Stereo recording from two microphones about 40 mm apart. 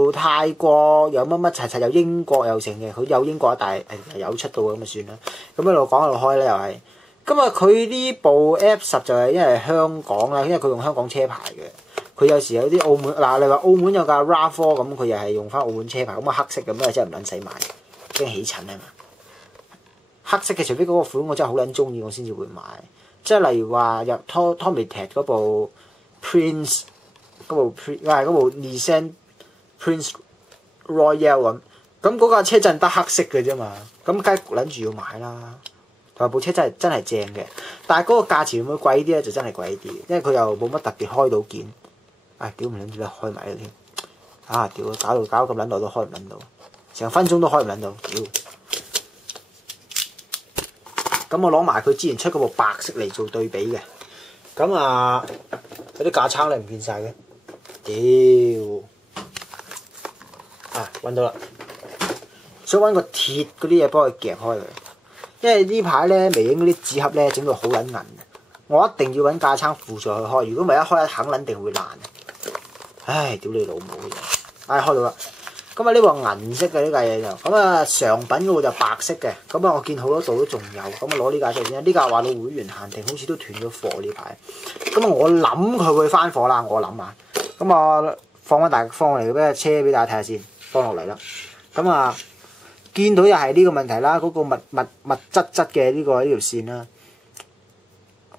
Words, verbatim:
泰國有乜乜齊齊，有英國有成嘅，佢有英國，但係有出到咁就算啦。咁一路講一路開咧又係。咁啊，佢呢部 F 十就係因為香港啦，因為佢用香港車牌嘅。佢有時有啲澳門嗱，你話澳門有架 RAV 四咁，佢又係用翻澳門車牌，咁啊黑色咁啊真係唔撚使買，驚起塵啊嘛。黑色嘅除非嗰個款我真係好撚中意，我先至會買。即係例如話入 Tommy Tat 嗰部 Prince 嗰部 Prince， 係嗰部 Nissan Prince Royale 咁，咁嗰架車真係得黑色嘅啫嘛，咁梗係撚住要買啦。同埋部車真係真係正嘅，但係嗰個價錢會唔會貴啲咧？就真係貴啲，因為佢又冇乜特別開到件。唉，屌唔撚住咧，開埋啦添。啊屌，搞到搞咁撚耐都開唔撚到，成分鐘都開唔撚到，屌！咁我攞埋佢之前出嗰部白色嚟做對比嘅，咁啊有啲架撐你唔見晒嘅，屌！啊揾到啦，想揾個鐵嗰啲嘢幫佢夾開佢。因為呢排咧微影嗰啲紙盒咧整到好撚韌，我一定要揾架撐輔助去開，如果唔係一開一肯撚定會爛。唉，屌你老母嘅！唉，開到啦。咁啊呢部銀色嘅呢架嘢就，咁啊常品嗰部就白色嘅，咁啊我見好多度都仲有，咁啊攞呢架先先。呢架話到會員限定，好似都斷咗貨呢排。咁啊我諗佢會翻貨啦，我諗啊。咁啊放翻大放嚟俾架車俾大家睇下先，放落嚟啦。咁啊。見到又係呢個問題啦，嗰、那個密密密質質嘅呢個呢條線啦，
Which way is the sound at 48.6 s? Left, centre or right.
Right.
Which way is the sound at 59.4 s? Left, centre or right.
Centre.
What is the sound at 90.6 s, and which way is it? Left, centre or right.
Rub, right.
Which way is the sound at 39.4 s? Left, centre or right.
Centre.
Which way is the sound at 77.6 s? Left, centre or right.
Centre.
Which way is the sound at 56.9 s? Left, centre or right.
Centre.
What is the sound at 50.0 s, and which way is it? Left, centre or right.
Scissors, centre.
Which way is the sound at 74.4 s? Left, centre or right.
Centre.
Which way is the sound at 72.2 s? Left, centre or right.
Centre.